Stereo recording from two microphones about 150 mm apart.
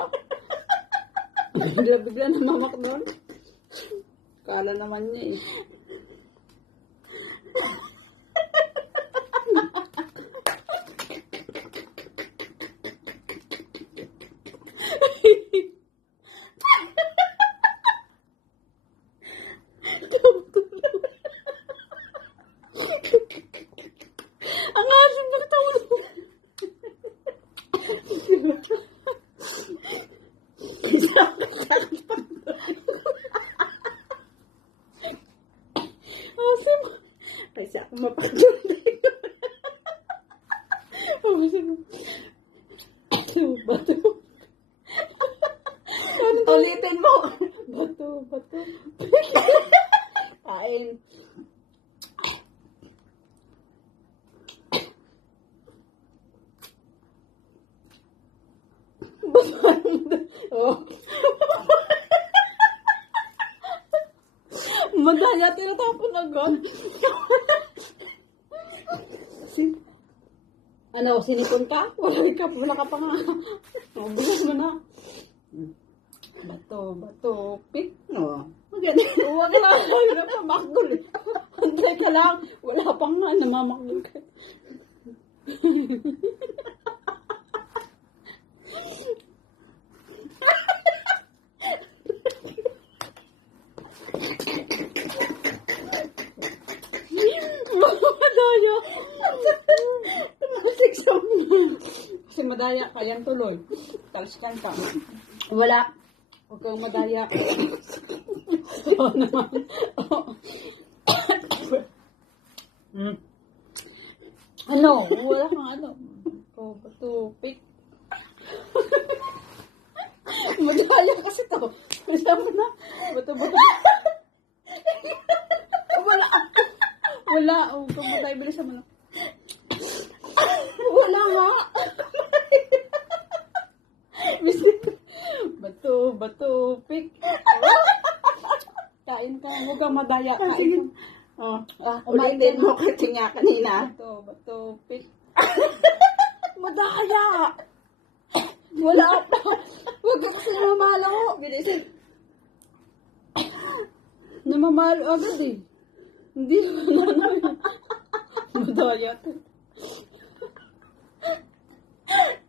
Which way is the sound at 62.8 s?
30° right (ahead or behind).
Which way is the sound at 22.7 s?
30° right (ahead or behind).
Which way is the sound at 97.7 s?
40° right (ahead or behind).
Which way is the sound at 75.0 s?
40° right (ahead or behind).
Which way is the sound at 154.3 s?
30° right (ahead or behind).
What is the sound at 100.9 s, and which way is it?
Chuckle, 30° right (ahead or behind).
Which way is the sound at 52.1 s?
35° right (ahead or behind).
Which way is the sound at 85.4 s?
40° right (ahead or behind).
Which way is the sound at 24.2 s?
30° right (ahead or behind).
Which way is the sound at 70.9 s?
40° right (ahead or behind).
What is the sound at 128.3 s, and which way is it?
A woman's voice, 35° right (ahead or behind).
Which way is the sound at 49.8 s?
35° right (ahead or behind).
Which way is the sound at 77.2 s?
30° right (ahead or behind).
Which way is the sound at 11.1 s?
30° left (ahead or behind).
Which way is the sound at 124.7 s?
35° right (ahead or behind).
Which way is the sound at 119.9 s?
30° right (ahead or behind).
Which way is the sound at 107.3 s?
25° right (ahead or behind).